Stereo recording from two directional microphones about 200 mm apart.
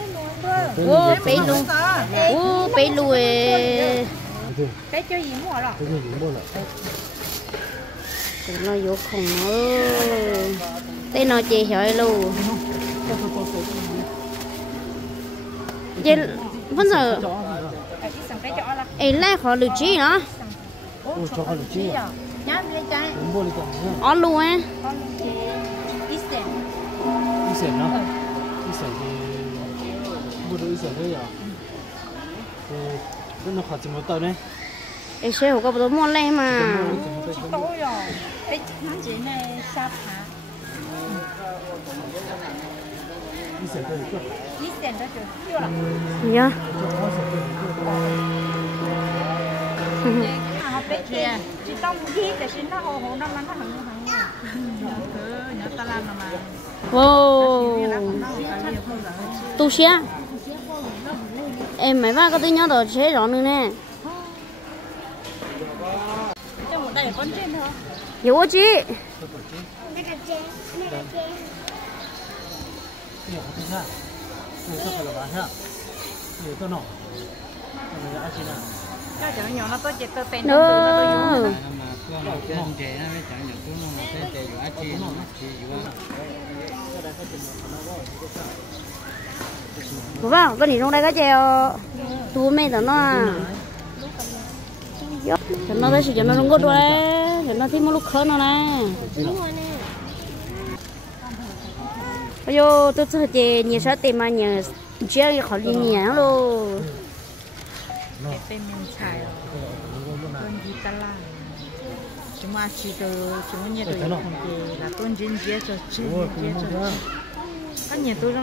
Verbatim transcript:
ô bé luôn ô bé luôn cái chơi gì mua rồi nó vô khủng nữa đây nó chơi hỏi luôn chơi vẫn giờ ấy lại họ lựa chi nữa ăn luôn á ít tiền ít tiền đó ít tiền thì mua được ít tiền thôi à cái nó khó chịu một tờ đấy em sẽ có bao mua lên mà tối rồi cái chị này sắp hả ít tiền thôi ít tiền đó chưa rồi dạ chỉ tông gì để xin nó hồ hồ nó nó hẳn hẳn nhớ ta làm mà wow tu xe em mấy ba cái tiếng nhớ đồ chế rõ nữa nè trong một đây con trên thôi nhiều chị cho cho nhỏ nó tôi chỉ tôi tên nó tôi dùng nó cái trẻ nó mới chẳng được chúng nó cái trẻ của anh chị nó chỉ vâng cái gì trong đây cái treo tu mê tao nó cho nó đây chỉ cho nó không có đuôi cho nó thêm một lúc khơi nó này bây giờ tôi chơi chơi nhiều sao tìm mà nhiều chơi khó đi nhiều luôn cái tên mình xài tôn gì ta la chúng ta chỉ từ chúng ta nhớ từ là tôn chính chế cho chính chế cho có nhiều tôi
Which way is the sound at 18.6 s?
Centre (ahead or behind).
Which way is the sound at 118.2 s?
70° left (ahead or behind).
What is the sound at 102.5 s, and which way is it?
Speech, 10° left (ahead or behind).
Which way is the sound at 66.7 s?
30° left (ahead or behind).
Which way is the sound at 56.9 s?
20° left (ahead or behind).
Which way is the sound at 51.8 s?
5° right (ahead or behind).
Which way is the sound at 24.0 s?
Centre (ahead or behind).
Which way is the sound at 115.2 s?
65° left (ahead or behind).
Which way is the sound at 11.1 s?
Centre (ahead or behind).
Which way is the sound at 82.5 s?
50° left (ahead or behind).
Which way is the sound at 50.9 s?
Centre (ahead or behind).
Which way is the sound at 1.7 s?
10° left (ahead or behind).